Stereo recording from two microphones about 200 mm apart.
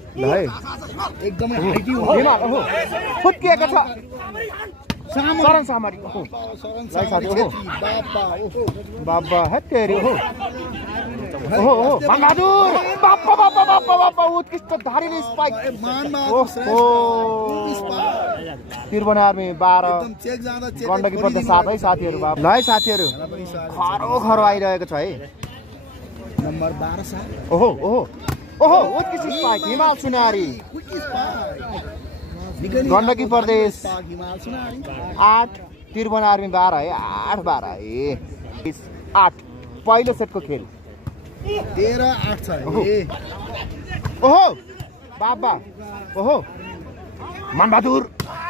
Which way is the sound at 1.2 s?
60° left (ahead or behind).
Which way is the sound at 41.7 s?
65° left (ahead or behind).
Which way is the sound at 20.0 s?
65° left (ahead or behind).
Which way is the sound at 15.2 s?
65° left (ahead or behind).